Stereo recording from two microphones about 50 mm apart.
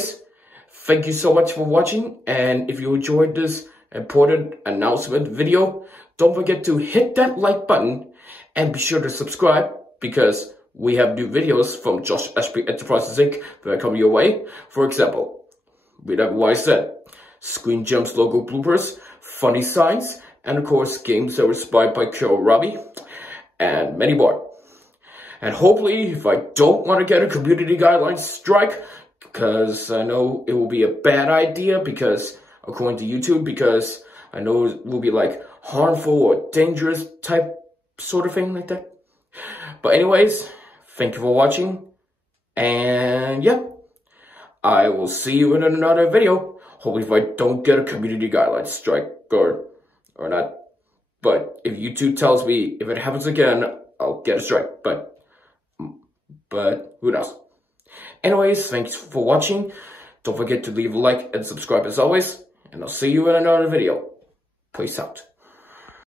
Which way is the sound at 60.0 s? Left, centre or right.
Right.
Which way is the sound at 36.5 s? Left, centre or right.
Right.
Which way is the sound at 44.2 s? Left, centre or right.
Right.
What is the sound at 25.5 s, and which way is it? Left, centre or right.
Speech, right.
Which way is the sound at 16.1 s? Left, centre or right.
Right.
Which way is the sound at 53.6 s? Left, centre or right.
Right.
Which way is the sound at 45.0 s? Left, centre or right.
Right.